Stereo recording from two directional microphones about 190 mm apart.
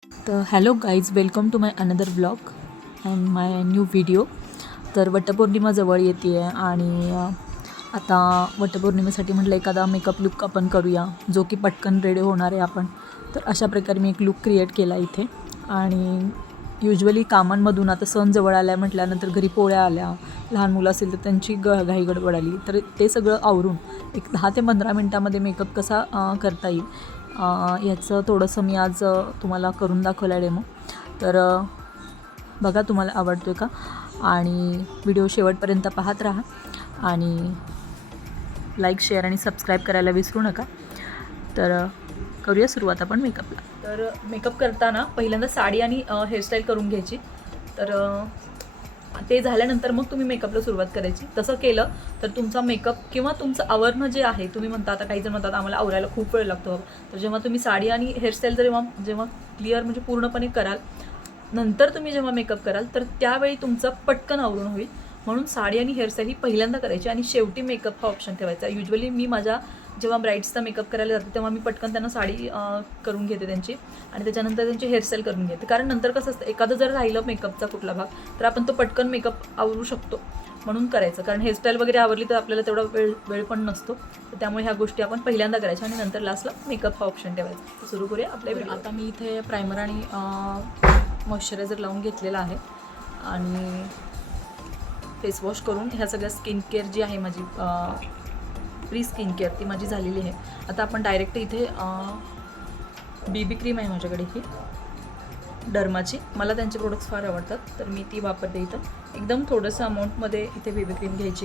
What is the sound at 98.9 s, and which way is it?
Speech, centre (ahead or behind).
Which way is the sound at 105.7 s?
Centre (ahead or behind).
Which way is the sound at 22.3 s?
25° left (ahead or behind).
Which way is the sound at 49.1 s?
5° right (ahead or behind).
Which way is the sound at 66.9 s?
5° right (ahead or behind).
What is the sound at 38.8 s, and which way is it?
A woman's voice, 10° left (ahead or behind).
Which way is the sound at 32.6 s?
20° left (ahead or behind).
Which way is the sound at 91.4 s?
Centre (ahead or behind).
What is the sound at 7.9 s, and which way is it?
Speech, 20° left (ahead or behind).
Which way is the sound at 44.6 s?
5° right (ahead or behind).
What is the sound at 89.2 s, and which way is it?
Speech, centre (ahead or behind).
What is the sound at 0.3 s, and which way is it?
Speech, 25° left (ahead or behind).